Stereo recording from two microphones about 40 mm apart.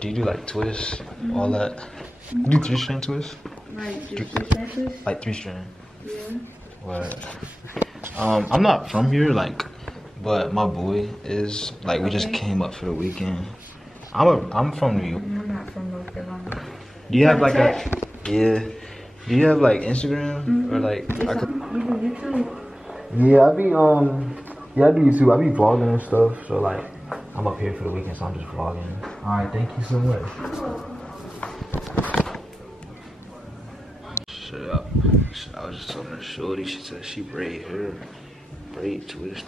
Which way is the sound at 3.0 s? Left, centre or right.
Centre.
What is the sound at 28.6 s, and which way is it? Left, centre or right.
Speech, right.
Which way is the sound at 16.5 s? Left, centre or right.
Centre.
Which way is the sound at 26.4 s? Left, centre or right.
Right.